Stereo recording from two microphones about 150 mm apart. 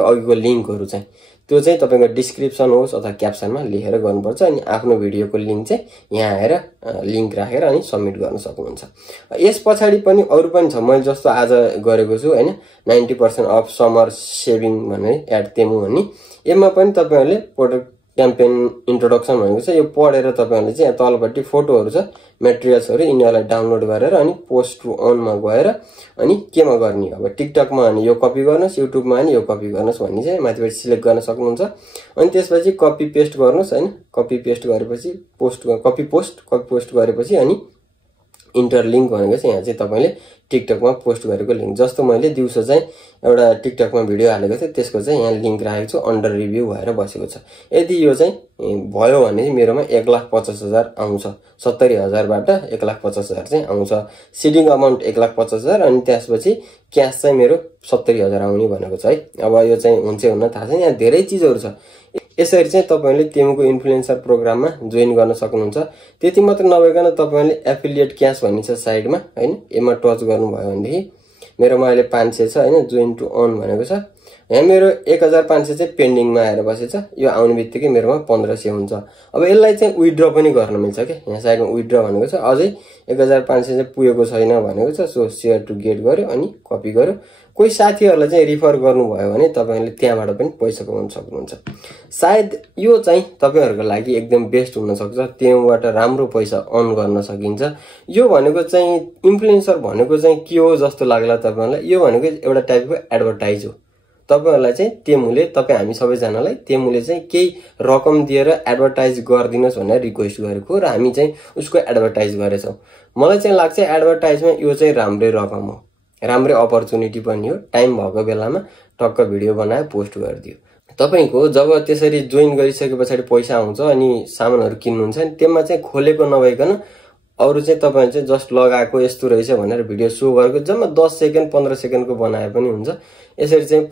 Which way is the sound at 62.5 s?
Centre (ahead or behind).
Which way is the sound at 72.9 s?
30° left (ahead or behind).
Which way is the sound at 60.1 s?
30° left (ahead or behind).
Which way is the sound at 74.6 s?
Centre (ahead or behind).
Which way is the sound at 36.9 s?
30° left (ahead or behind).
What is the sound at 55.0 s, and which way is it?
Speech, 30° left (ahead or behind).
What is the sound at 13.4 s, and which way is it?
Speech, centre (ahead or behind).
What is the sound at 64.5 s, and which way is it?
Speech, centre (ahead or behind).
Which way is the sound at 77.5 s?
35° left (ahead or behind).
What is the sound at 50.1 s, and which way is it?
Speech, 30° left (ahead or behind).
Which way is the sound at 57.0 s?
30° left (ahead or behind).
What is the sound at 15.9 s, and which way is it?
Speech, 30° left (ahead or behind).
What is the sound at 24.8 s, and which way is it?
Speech, 20° left (ahead or behind).